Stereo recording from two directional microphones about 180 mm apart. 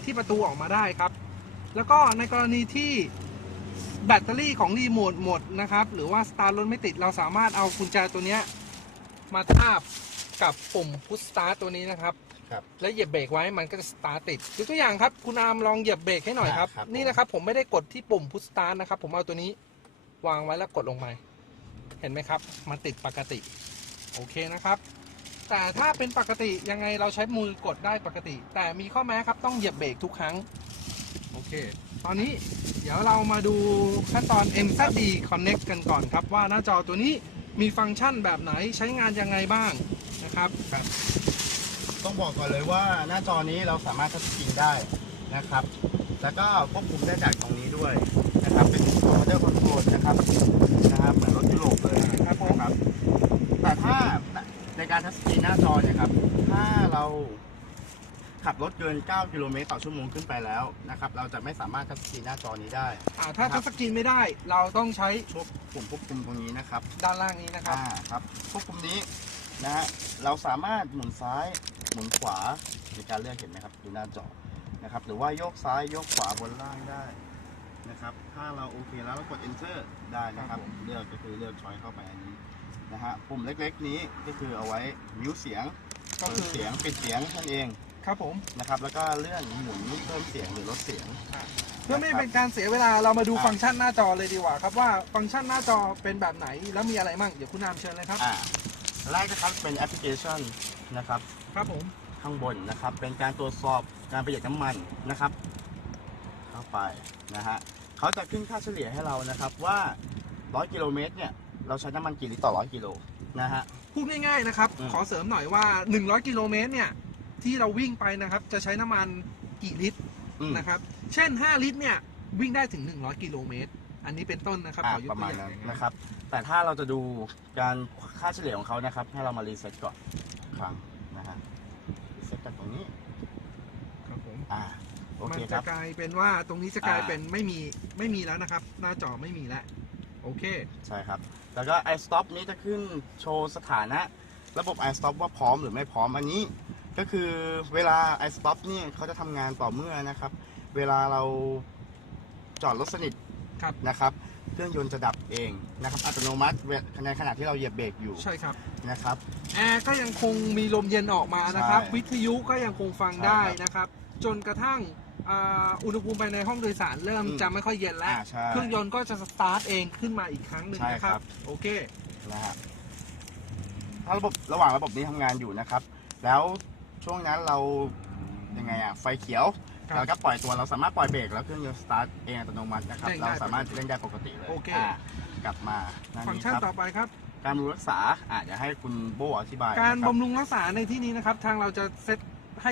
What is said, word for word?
ที่ประตูออกมาได้ครับแล้วก็ในกรณีที่แบตเตอรี่ของรีโมทหมดนะครับหรือว่าสตาร์ทรถไม่ติดเราสามารถเอากุญแจตัวนี้มาทาบกับปุ่มพุชสตาร์ทตัวนี้นะครับแล้วเหยียบเบรกไว้มันก็จะสตาร์ทติดยกตัวอย่างครับคุณอาร์มลองเหยียบเบรกให้หน่อยครับนี่นะครับผมไม่ได้กดที่ปุ่มพุชสตาร์ทนะครับผมเอาตัวนี้วางไว้แล้วกดลงไปเห็นไหมครับมันติดปกติโอเคนะครับแต่ถ้าเป็นปกติยังไงเราใช้มือกดได้ปกติแต่มีข้อแม้ครับต้องเหยียบเบรกทุกครั้งโอเคตอนนี้เดี๋ยวเรามาดูขั้นตอน เอ็ม แซด ดี Connect กันก่อนครับว่าหน้าจอตัวนี้มีฟังก์ชันแบบไหนใช้งานยังไงบ้างนะครับครับต้องบอกก่อนเลยว่าหน้าจอนี้เราสามารถทัชสกรีนได้นะครับแล้วก็ควบคุมได้จากตรงนี้ด้วยนะครับเป็นคอมพิวเตอร์คอนโทรลนะครับนะครับเหมือนรถยุโรปเลยครับครับแต่ถ้าในการทัชสกรีนหน้าจอเนี่ยครับถ้าเราขับรถเกินเก้ากิโลเมตรต่อชั่วโมงขึ้นไปแล้วนะครับเราจะไม่สามารถทัชสกรีนหน้าจอนี้ได้ถ้าทัชสกรีนไม่ได้เราต้องใช้ปุ่มควบคุมตรงนี้นะครับด้านล่างนี้นะครับครับควบคุมนี้นะฮะเราสามารถหมุนซ้ายหมุนขวาในการเลือกเห็นไหมครับดูหน้าจอนะครับหรือว่าโยกซ้ายโยกขวาบนล่างได้นะครับถ้าเราโอเคแล้วเรากด enter ได้นะครับเลือกก็คือเลือกช้อยเข้าไปอันนี้นะฮะปุ่มเล็กๆนี้ก็คือเอาไว้มิวเสียงก็คือเสียงปิดเสียงนั่นเองครับผมนะครับแล้วก็เลื่อนหมุนเพิ่มเสียงหรือลดเสียงเพื่อไม่เป็นการเสียเวลาเรามาดูฟังก์ชันหน้าจอเลยดีกว่าครับว่าฟังก์ชันหน้าจอเป็นแบบไหนแล้วมีอะไรบ้างเดี๋ยวคุณนามเชิญเลยครับแรกนะครับเป็นแอปพลิเคชันนะครับครับผมข้างบนนะครับเป็นการตรวจสอบการประหยัดน้ำมันนะครับเข้าไปนะฮะเขาจะขึ้นค่าเฉลี่ยให้เรานะครับว่าร้อยกิโลเมตรเนี่ยเราใช้น้ำมันกี่ลิตรต่อร้อยกิโลนะฮะพูดง่ายๆนะครับขอเสริมหน่อยว่าหนึ่งร้อยกิโลเมตรเนี่ยที่เราวิ่งไปนะครับจะใช้น้ำมันกี่ลิตรนะครับเช่นห้าลิตรเนี่ยวิ่งได้ถึงหนึ่งร้อยกิโลเมตรอันนี้เป็นต้นนะครับประมาณนั้นนะครับแต่ถ้าเราจะดูการค่าเฉลี่ยของเขานะครับให้เรามารีเซ็ตก่อนครั้งนะฮะรีเซ็ตกันตรงนี้ครับผมอ่าโอเคครับมันจะกลายเป็นว่าตรงนี้จะกลายเป็นไม่มีไม่มีแล้วนะครับหน้าจอไม่มีแล้วโอเคใช่ครับแล้วก็ iStop นี้จะขึ้นโชว์สถานะระบบ iStop ว่าพร้อมหรือไม่พร้อมอันนี้ก็คือเวลา iStop นี่เขาจะทำงานต่อเมื่อนะครับเวลาเราจอดรถสนิทนะครับเครื่องยนต์จะดับเองนะครับอัตโนมัติในขณะที่เราเหยียบเบรกอยู่ใช่ครับนะครับแอร์ก็ยังคงมีลมเย็นออกมานะครับวิทยุก็ยังคงฟังได้นะครับจนกระทั่งอุณหภูมิภายในห้องโดยสารเริ่มจะไม่ค่อยเย็นแล้วเครื่องยนต์ก็จะสตาร์ทเองขึ้นมาอีกครั้งหนึ่งนะครับโอเคนะฮะถ้าระบบระหว่างระบบนี้ทำงานอยู่นะครับแล้วช่วงนั้นเรายังไงอะไฟเขียวเราก็ปล่อยตัวเราสามารถปล่อยเบรกแล้วเครื่องยนต์สตาร์ทเองอัตโนมัตินะครับเราสามารถเล่นได้ปกติเลยโอเคกลับมาฟังก์ชันต่อไปครับการบำรุงรักษาอ่ะเดี๋ยวให้คุณโบอธิบายการบำรุงรักษาในที่นี้นะครับทางเราจะเซต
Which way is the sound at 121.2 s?
40° left (ahead or behind).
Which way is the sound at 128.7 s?
20° right (ahead or behind).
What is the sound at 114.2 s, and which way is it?
Speech, 50° left (ahead or behind).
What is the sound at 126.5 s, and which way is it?
Speech, 20° right (ahead or behind).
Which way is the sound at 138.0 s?
45° left (ahead or behind).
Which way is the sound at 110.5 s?
25° right (ahead or behind).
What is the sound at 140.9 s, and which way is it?
Speech, 35° right (ahead or behind).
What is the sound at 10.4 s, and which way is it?
Speech, 60° left (ahead or behind).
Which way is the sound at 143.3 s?
15° right (ahead or behind).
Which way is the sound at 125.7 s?
35° right (ahead or behind).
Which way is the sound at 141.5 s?
20° right (ahead or behind).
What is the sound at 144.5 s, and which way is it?
Speech, 45° right (ahead or behind).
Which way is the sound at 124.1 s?
50° left (ahead or behind).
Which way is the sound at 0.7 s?
45° left (ahead or behind).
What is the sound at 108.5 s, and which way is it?
Speech, 20° right (ahead or behind).